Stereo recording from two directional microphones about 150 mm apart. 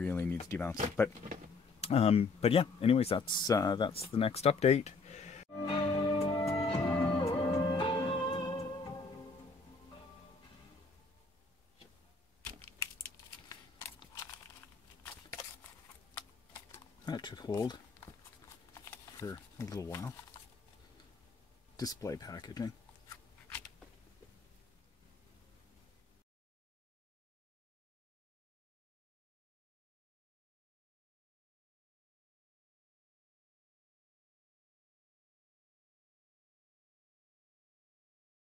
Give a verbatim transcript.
really needs debouncing. But um, but yeah, anyways, that's uh, that's the next update. That should hold for a little while. Display packaging.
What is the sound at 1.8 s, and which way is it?
Speech, 40° left (ahead or behind).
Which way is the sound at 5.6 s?
35° left (ahead or behind).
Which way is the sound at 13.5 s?
20° left (ahead or behind).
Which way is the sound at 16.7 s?
30° left (ahead or behind).